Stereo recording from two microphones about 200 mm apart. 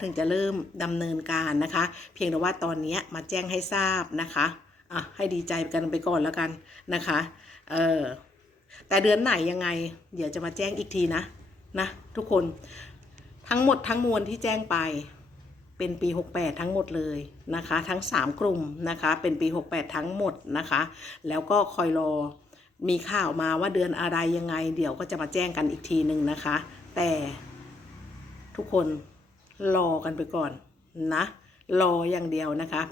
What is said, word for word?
ถึงจะเริ่มดำเนินการนะคะเพียงแต่ว่าตอนนี้มาแจ้งให้ทราบนะคะอ่ะให้ดีใจกันไปก่อนแล้วกันนะคะเออแต่เดือนไหนยังไงเดี๋ยวจะมาแจ้งอีกทีนะนะทุกคนทั้งหมดทั้งมวลที่แจ้งไปเป็นปีหกแปดทั้งหมดเลยนะคะทั้งสามกลุ่มนะคะเป็นปีหกแปดทั้งหมดนะคะแล้วก็คอยรอมีข่าวมาว่าเดือนอะไรยังไงเดี๋ยวก็จะมาแจ้งกันอีกทีหนึ่งนะคะแต่ทุกคนรอกันไปก่อนนะรออย่างเดียวนะคะ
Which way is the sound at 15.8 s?
5° left (ahead or behind).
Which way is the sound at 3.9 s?
Centre (ahead or behind).